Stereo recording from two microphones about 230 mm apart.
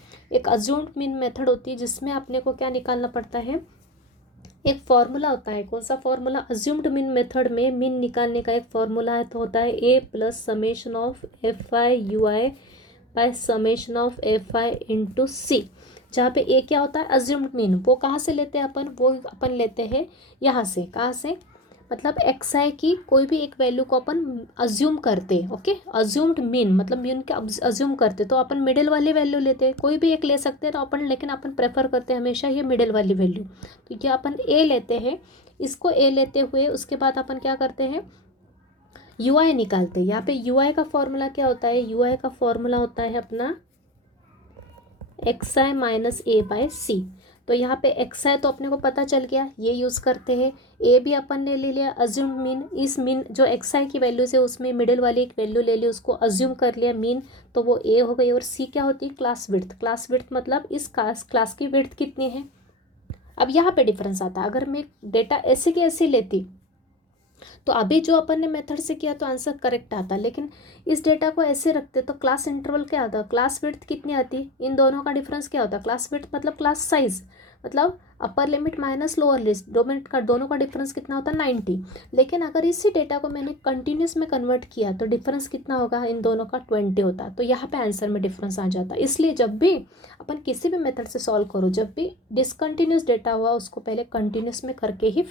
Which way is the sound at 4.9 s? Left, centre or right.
Left.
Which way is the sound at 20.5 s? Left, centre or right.
Centre.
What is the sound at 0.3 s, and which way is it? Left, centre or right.
Speech, centre.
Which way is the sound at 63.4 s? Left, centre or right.
Centre.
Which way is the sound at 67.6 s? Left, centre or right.
Centre.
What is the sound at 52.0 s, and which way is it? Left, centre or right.
A woman's voice, centre.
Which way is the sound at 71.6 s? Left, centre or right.
Centre.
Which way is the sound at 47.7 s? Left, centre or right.
Left.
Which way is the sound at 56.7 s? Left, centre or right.
Left.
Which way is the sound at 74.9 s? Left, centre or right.
Centre.